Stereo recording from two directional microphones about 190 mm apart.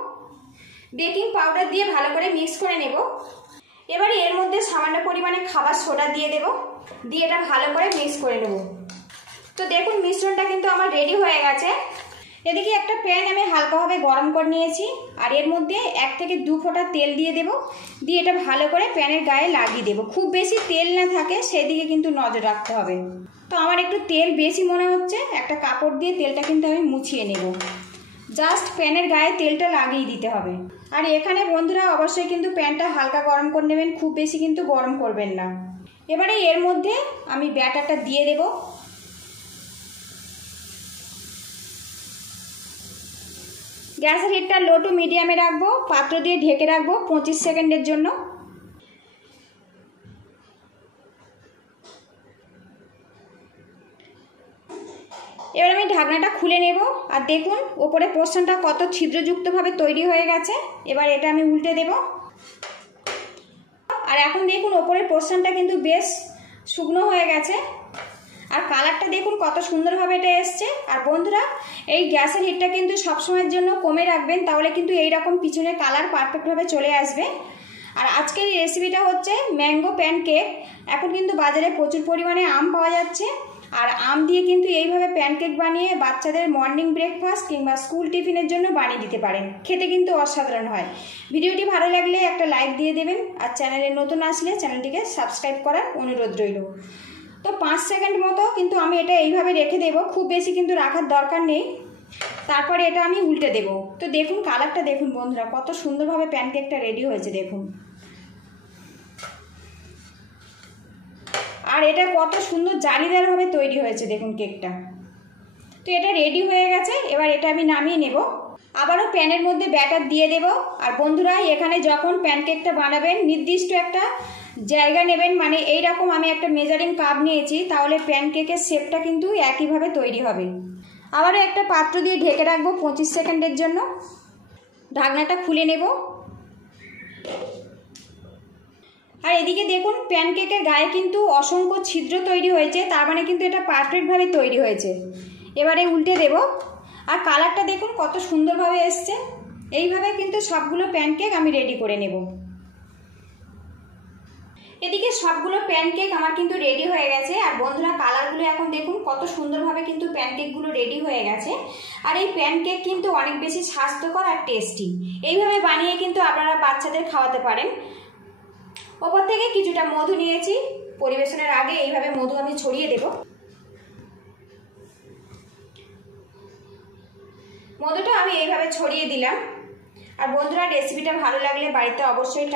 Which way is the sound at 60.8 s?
40° left (ahead or behind).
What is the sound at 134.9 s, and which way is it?
A woman's voice, 30° left (ahead or behind).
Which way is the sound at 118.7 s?
40° left (ahead or behind).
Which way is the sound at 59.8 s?
25° left (ahead or behind).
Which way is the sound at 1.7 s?
50° right (ahead or behind).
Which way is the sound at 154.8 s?
35° right (ahead or behind).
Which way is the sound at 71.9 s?
45° left (ahead or behind).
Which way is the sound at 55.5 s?
35° left (ahead or behind).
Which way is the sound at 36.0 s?
35° left (ahead or behind).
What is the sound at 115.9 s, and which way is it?
A woman's voice, 35° left (ahead or behind).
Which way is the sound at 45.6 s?
30° left (ahead or behind).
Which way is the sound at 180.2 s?
40° right (ahead or behind).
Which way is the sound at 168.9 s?
35° right (ahead or behind).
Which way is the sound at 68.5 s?
40° left (ahead or behind).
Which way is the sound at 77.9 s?
45° left (ahead or behind).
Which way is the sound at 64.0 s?
40° left (ahead or behind).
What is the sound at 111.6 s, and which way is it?
A woman's voice, 45° left (ahead or behind).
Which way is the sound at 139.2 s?
40° left (ahead or behind).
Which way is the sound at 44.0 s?
35° left (ahead or behind).